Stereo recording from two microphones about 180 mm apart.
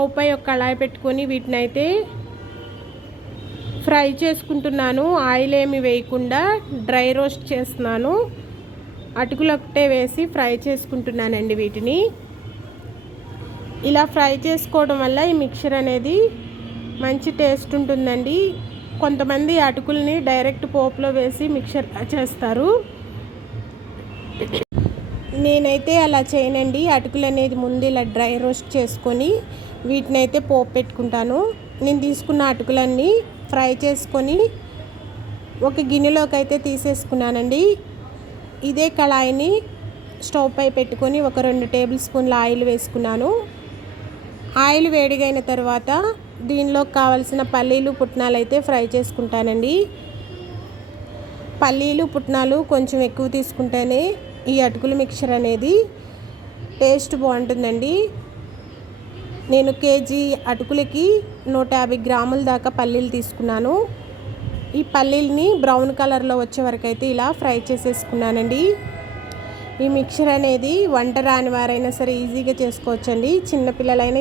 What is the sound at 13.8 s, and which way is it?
A woman's voice, 10° right (ahead or behind).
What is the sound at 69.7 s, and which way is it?
A woman's voice, 20° right (ahead or behind).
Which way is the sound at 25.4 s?
25° right (ahead or behind).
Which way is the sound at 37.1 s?
25° right (ahead or behind).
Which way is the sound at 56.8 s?
20° right (ahead or behind).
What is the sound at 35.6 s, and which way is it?
A woman's voice, 20° right (ahead or behind).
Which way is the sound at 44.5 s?
30° right (ahead or behind).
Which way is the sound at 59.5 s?
20° right (ahead or behind).